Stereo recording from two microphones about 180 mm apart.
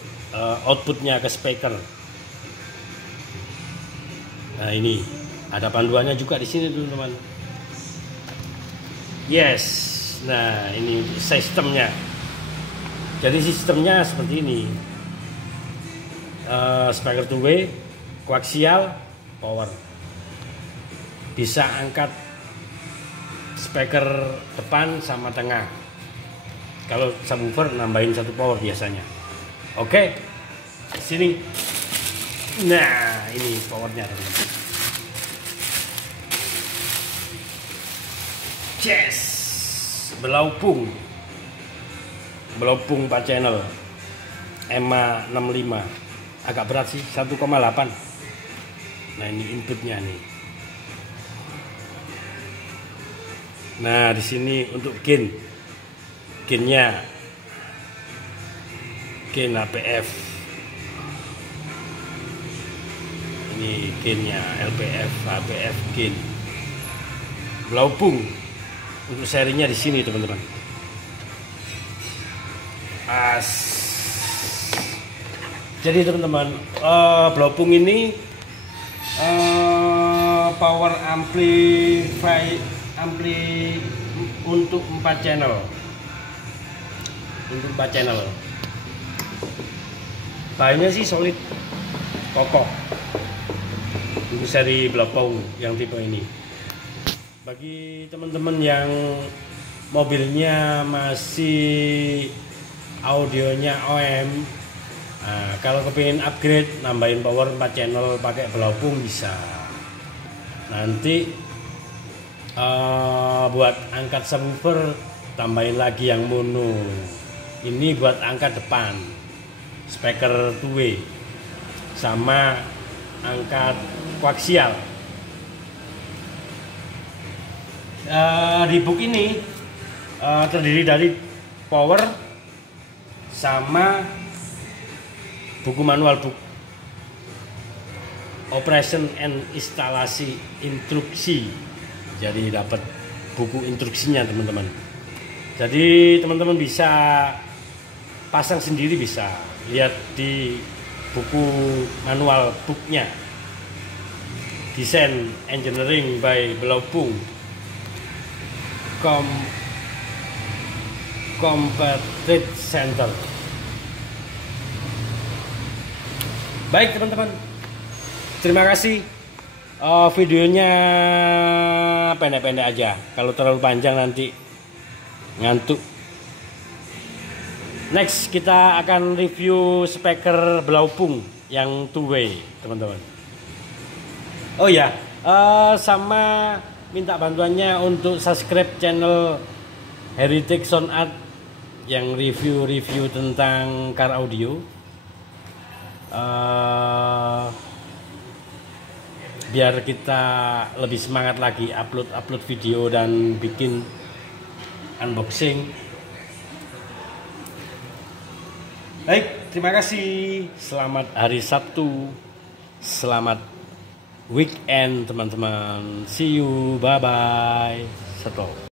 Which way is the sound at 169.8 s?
50° left (ahead or behind).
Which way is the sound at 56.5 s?
55° left (ahead or behind).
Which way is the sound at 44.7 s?
55° left (ahead or behind).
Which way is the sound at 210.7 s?
40° left (ahead or behind).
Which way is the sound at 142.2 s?
55° left (ahead or behind).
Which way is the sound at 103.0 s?
55° left (ahead or behind).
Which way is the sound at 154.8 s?
45° left (ahead or behind).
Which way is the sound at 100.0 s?
55° left (ahead or behind).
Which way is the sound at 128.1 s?
40° left (ahead or behind).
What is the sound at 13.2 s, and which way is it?
A man's voice, 50° left (ahead or behind).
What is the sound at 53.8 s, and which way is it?
Speech, 60° left (ahead or behind).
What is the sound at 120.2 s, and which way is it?
Mantra, 50° left (ahead or behind).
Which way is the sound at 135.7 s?
45° left (ahead or behind).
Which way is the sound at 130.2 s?
45° left (ahead or behind).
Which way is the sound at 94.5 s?
65° left (ahead or behind).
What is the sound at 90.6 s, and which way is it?
A man's voice, 70° left (ahead or behind).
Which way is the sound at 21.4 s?
55° left (ahead or behind).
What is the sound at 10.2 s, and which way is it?
A man's voice, 50° left (ahead or behind).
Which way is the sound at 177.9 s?
40° left (ahead or behind).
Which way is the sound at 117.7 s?
55° left (ahead or behind).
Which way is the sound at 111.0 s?
50° left (ahead or behind).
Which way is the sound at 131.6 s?
40° left (ahead or behind).